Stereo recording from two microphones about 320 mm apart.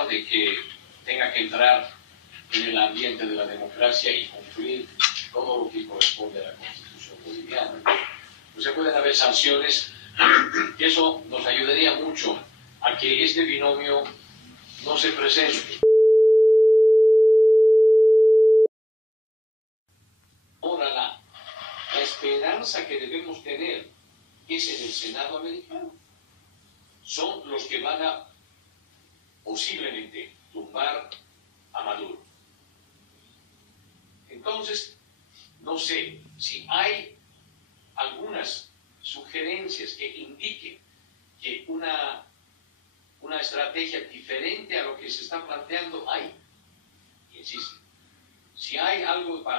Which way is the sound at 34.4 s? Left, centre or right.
Left.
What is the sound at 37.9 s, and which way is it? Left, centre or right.
A man's voice, left.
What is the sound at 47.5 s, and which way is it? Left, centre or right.
A man's voice, left.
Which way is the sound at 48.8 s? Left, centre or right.
Left.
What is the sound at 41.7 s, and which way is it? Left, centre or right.
A man's voice, left.